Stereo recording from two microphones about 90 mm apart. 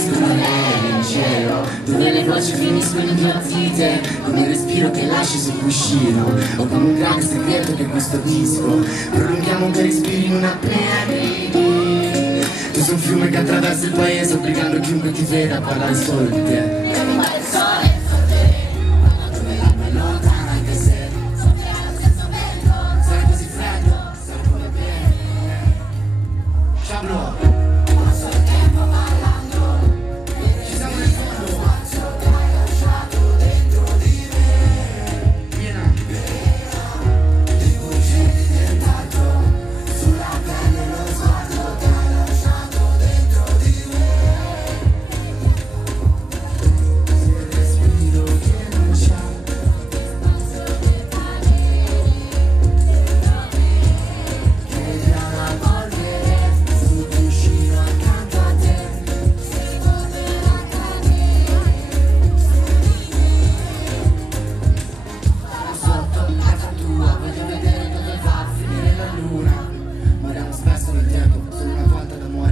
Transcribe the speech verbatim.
Stimolare in cielo, dove le voci finiscono di ottite, come il respiro che lasci sul cuscino, o come un grande segreto che questo disco prolunghiamo che respiri in un'apnea di tu sei un fiume che attraversa il paese, obbligando chiunque ti veda a parlare solo di te.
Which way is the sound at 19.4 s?
45° left (ahead or behind).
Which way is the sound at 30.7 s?
Centre (ahead or behind).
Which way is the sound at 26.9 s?
Centre (ahead or behind).